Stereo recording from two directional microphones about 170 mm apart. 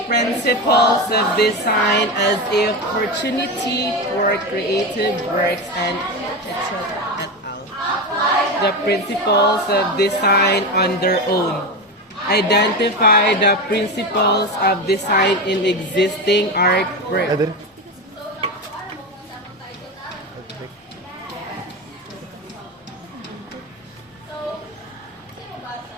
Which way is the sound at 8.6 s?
75° left (ahead or behind).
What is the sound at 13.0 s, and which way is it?
Music, 80° left.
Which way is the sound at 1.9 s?
90° left.